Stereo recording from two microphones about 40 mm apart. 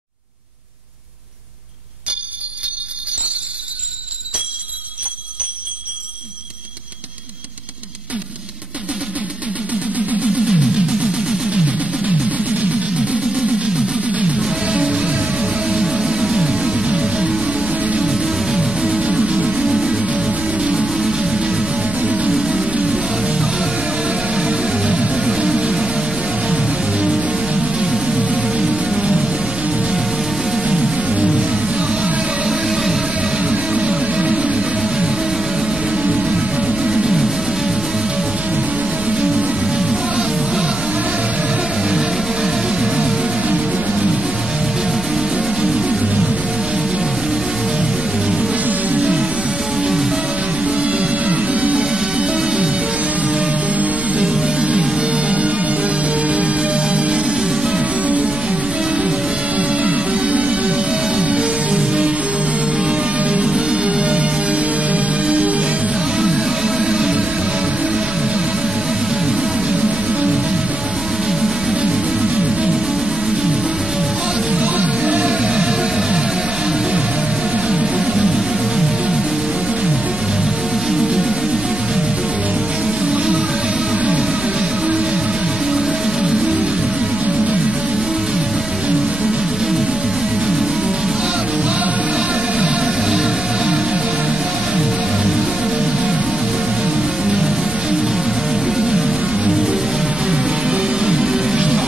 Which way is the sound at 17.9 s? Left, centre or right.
Centre.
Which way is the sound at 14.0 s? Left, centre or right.
Right.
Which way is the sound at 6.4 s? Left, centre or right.
Right.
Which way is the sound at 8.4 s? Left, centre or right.
Right.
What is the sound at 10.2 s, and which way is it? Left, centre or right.
Music, right.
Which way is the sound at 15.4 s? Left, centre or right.
Right.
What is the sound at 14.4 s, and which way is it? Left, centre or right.
Music, centre.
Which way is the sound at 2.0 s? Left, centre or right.
Right.